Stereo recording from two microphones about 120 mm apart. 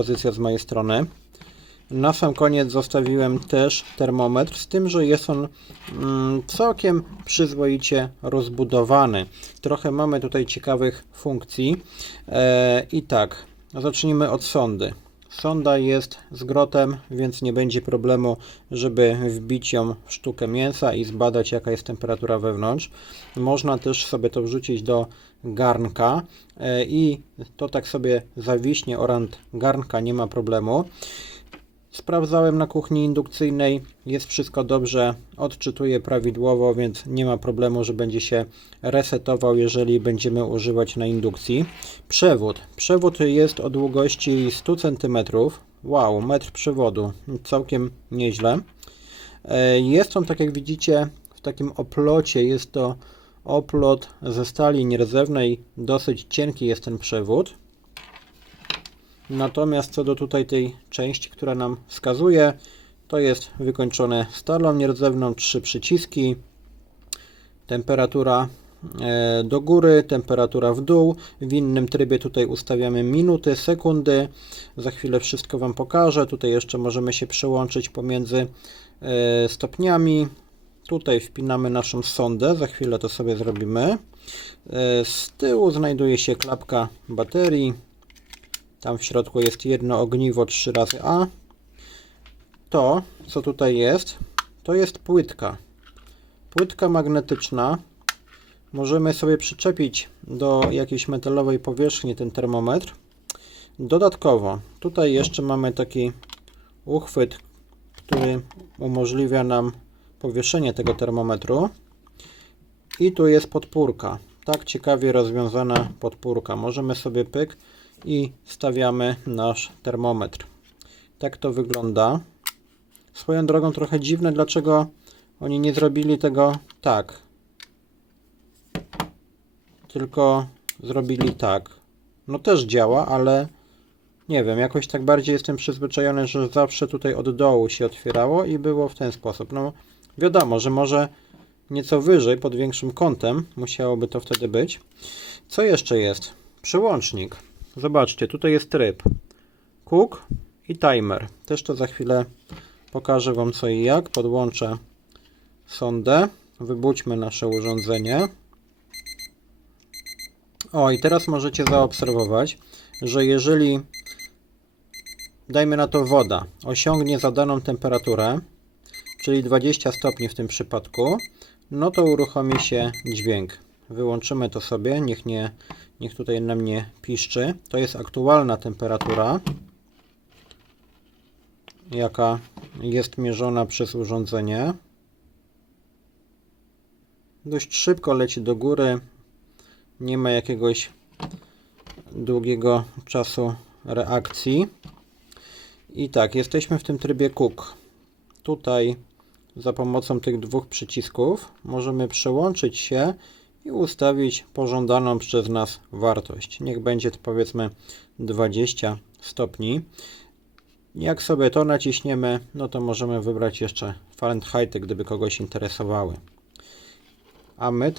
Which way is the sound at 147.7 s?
20° right (ahead or behind).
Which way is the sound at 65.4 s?
50° right (ahead or behind).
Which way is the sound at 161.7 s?
40° right (ahead or behind).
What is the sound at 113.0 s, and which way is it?
Speech, 50° right (ahead or behind).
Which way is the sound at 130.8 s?
50° right (ahead or behind).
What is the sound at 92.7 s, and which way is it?
Speech, 40° right (ahead or behind).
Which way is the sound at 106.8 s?
55° right (ahead or behind).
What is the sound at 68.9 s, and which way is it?
Speech, 45° right (ahead or behind).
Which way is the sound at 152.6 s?
45° right (ahead or behind).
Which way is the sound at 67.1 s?
45° right (ahead or behind).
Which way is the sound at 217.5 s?
35° right (ahead or behind).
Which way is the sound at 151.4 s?
45° right (ahead or behind).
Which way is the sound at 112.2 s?
50° right (ahead or behind).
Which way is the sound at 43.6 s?
45° right (ahead or behind).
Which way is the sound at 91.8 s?
50° right (ahead or behind).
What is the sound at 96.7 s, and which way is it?
Speech, 45° right (ahead or behind).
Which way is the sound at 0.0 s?
50° right (ahead or behind).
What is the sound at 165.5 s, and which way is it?
Speech, 35° right (ahead or behind).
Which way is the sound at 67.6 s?
40° right (ahead or behind).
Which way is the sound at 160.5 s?
40° right (ahead or behind).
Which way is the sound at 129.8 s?
50° right (ahead or behind).